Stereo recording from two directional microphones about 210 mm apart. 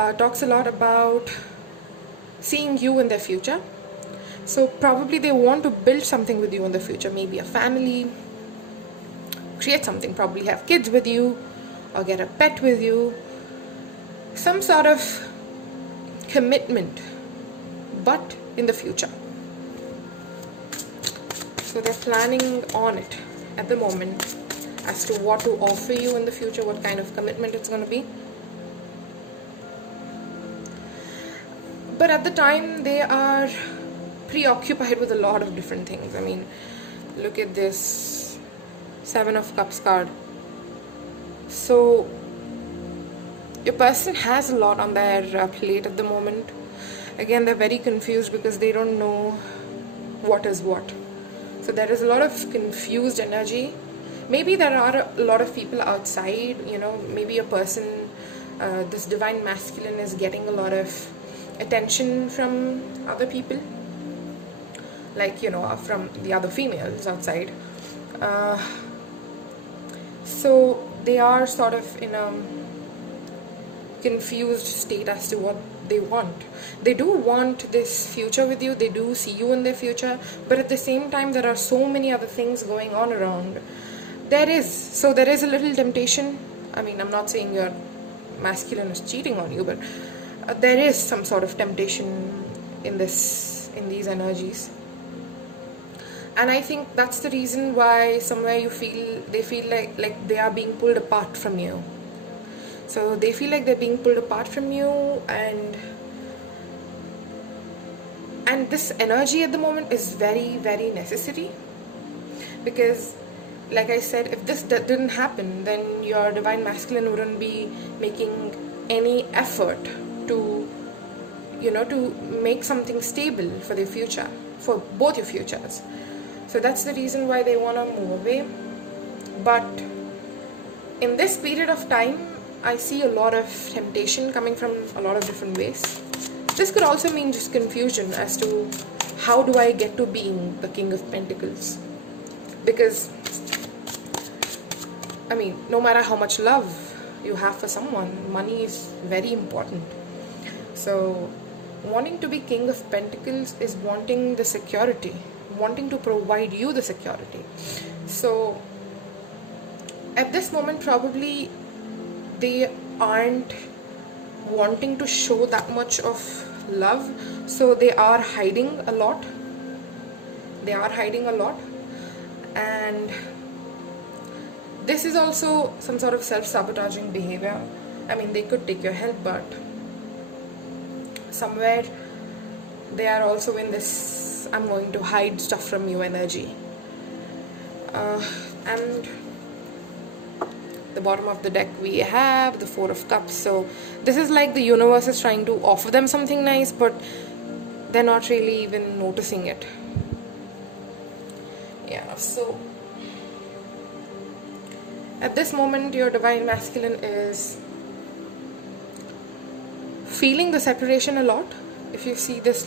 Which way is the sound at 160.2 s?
50° right (ahead or behind).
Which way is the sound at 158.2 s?
45° right (ahead or behind).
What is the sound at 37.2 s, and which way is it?
Speech, 55° right (ahead or behind).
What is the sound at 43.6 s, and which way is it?
A woman's voice, 50° right (ahead or behind).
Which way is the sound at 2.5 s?
50° right (ahead or behind).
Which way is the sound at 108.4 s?
50° right (ahead or behind).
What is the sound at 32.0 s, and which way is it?
A woman's voice, 50° right (ahead or behind).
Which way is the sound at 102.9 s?
50° right (ahead or behind).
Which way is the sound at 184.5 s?
50° right (ahead or behind).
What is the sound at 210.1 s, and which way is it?
A woman's voice, 50° right (ahead or behind).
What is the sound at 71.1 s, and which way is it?
Speech, 45° right (ahead or behind).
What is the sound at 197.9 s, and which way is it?
A woman's voice, 50° right (ahead or behind).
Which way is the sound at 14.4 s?
50° right (ahead or behind).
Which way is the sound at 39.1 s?
50° right (ahead or behind).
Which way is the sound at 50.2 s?
50° right (ahead or behind).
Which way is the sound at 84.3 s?
50° right (ahead or behind).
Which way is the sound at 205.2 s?
45° right (ahead or behind).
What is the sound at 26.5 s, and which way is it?
A woman's voice, 50° right (ahead or behind).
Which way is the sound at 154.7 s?
45° right (ahead or behind).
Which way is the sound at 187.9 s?
50° right (ahead or behind).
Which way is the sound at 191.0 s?
50° right (ahead or behind).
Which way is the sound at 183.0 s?
50° right (ahead or behind).